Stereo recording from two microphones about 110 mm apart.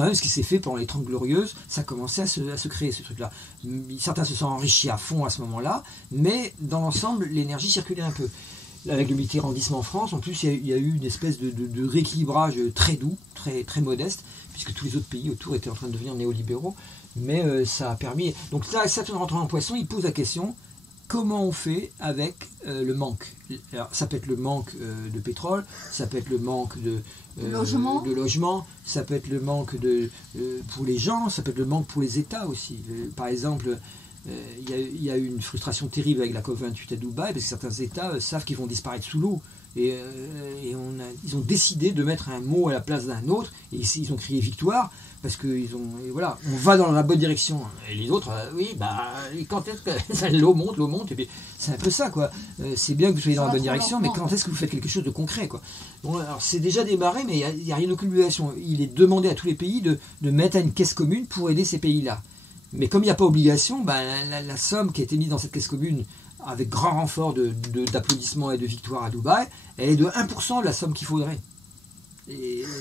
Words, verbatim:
Même ce qui s'est fait pendant les Trente Glorieuses, ça commençait à se, à se créer ce truc-là. Certains se sont enrichis à fond à ce moment-là, mais dans l'ensemble, l'énergie circulait un peu. Avec le mitterrandisme en France, en plus, il y a, il y a eu une espèce de, de, de rééquilibrage très doux, très, très modeste, puisque tous les autres pays autour étaient en train de devenir néolibéraux, mais euh, ça a permis... Donc là, Saturne rentrant en Poisson, il pose la question, comment on fait avec euh, le manque? Alors, ça peut être le manque euh, de pétrole, ça peut être le manque de, euh, logement. de logement, ça peut être le manque de, euh, pour les gens, ça peut être le manque pour les États aussi. Euh, par exemple, euh, y a, y a eu une frustration terrible avec la COP vingt-huit à Dubaï, parce que certains États euh, savent qu'ils vont disparaître sous l'eau. Et, euh, et on a, ils ont décidé de mettre un mot à la place d'un autre, et ici, ils ont crié victoire, parce que ils ont, et voilà, on va dans la bonne direction. Et les autres, euh, oui, bah, quand est-ce que l'eau monte, l'eau monte, et puis c'est un peu ça, quoi. Euh, c'est bien que vous soyez dans la bonne direction, mais quand est-ce que vous faites quelque chose de concret, quoi. Bon, alors c'est déjà démarré, mais il n'y a, a rien d'aucune obligation. Il est demandé à tous les pays de, de mettre à une caisse commune pour aider ces pays-là. Mais comme il n'y a pas obligation, bah, la, la, la somme qui a été mise dans cette caisse commune, avec grand renfort de, de, d'applaudissements et de victoires à Dubaï, elle est de un pour cent de la somme qu'il faudrait. Et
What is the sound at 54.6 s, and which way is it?
Speech, 20° right (ahead or behind).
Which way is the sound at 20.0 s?
20° right (ahead or behind).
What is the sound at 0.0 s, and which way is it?
Speech, 25° right (ahead or behind).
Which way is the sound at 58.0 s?
15° right (ahead or behind).